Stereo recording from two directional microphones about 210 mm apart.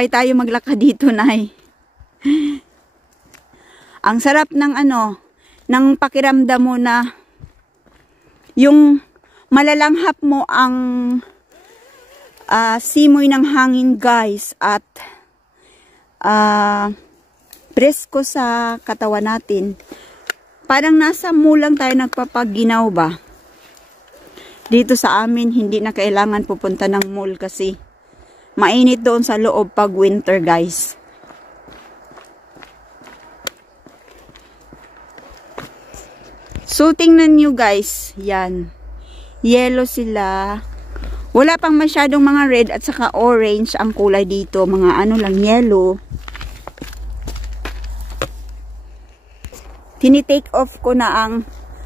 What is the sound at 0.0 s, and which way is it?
A woman's voice, centre (ahead or behind).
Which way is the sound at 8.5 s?
5° left (ahead or behind).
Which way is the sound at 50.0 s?
5° right (ahead or behind).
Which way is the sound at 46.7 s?
10° left (ahead or behind).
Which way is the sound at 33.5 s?
20° left (ahead or behind).